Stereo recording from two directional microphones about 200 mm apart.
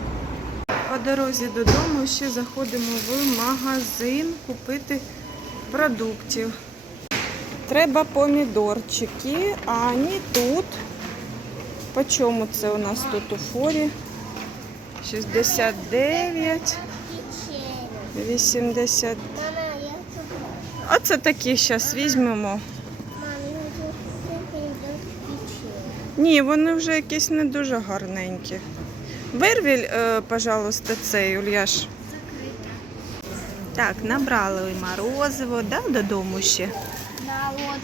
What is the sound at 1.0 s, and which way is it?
Speech, 5° left (ahead or behind).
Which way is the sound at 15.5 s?
5° left (ahead or behind).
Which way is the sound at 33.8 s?
Centre (ahead or behind).